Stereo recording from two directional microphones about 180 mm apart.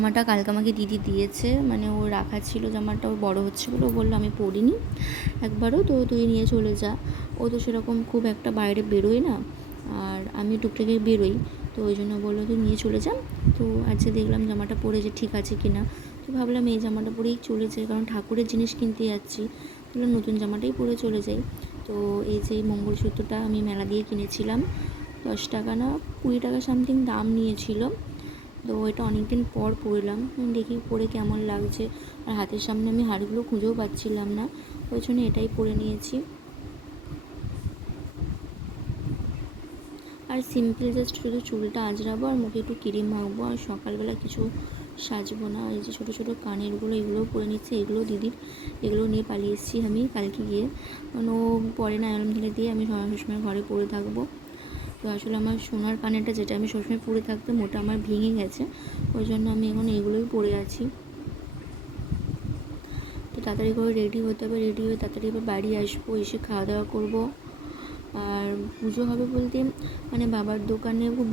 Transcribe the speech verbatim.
জামাটা কালকে আমাকে দিদি দিয়েছে, মানে ও রাখা ছিল জামাটা, ওর বড়ো হচ্ছে বলে ও বললো আমি পরিনি একবারও, তো তুই নিয়ে চলে যা। ও তো সেরকম খুব একটা বাইরে বেরোয় না, আর আমি টুকটাকে বেরোই, তো ওই জন্য বললো তুই নিয়ে চলে যা। তো আজকে দেখলাম জামাটা পরে যে ঠিক আছে কি না, তো ভাবলাম এই জামাটা পরেই চলে যাই, কারণ ঠাকুরের জিনিস কিনতে যাচ্ছি, তাহলে নতুন জামাটাই পরে চলে যাই। তো এই যে মঙ্গলসূত্রটা আমি মেলা দিয়ে কিনেছিলাম, দশ টাকা না কুড়ি টাকা সামথিং দাম নিয়েছিল। তো এটা অনেক দিন পর পরলাম, দেখি পরে কেমন লাগছে, আর হাতের সামনে আমি হারগুলো খুঁজেও পাচ্ছিলাম না, ওই জন্য এটাই পরে নিয়েছি। আর সিম্পল জাস্ট শুধু চুলটা আঁচড়াবো আর মুখে একটু ক্রিম মাখবো, আর সকালবেলা কিছু সাজবো না। এই যে ছোটো ছোটো কানেরগুলো এগুলোও পরে নিচ্ছে, এগুলো দিদির, এগুলো নিয়ে পালিয়ে এসেছি আমি কালকে গিয়ে, কারণ ও পরে না এরম ধরে দিয়ে আমি সবসময় ঘরে পরে থাকবো। তো আসলে আমার সোনার কানেরটা যেটা আমি সবসময় পরে থাকতাম ওটা আমার ভেঙে গেছে, ওই জন্য আমি এখন এগুলোই পরে আছি। তো তাড়াতাড়ি করে রেডি হতে হবে, রেডি হয়ে তাড়াতাড়ি এবার বাড়ি আসবো, এসে খাওয়া দাওয়া করবো। আর পুজো হবে বলতে মানে বাবার দোকানে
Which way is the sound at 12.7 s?
35° right (ahead or behind).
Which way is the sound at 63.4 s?
35° right (ahead or behind).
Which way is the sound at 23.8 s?
35° right (ahead or behind).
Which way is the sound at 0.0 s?
60° right (ahead or behind).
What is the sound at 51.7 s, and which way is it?
Speech, 35° right (ahead or behind).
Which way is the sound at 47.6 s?
35° right (ahead or behind).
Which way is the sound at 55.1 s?
30° right (ahead or behind).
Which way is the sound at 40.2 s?
35° right (ahead or behind).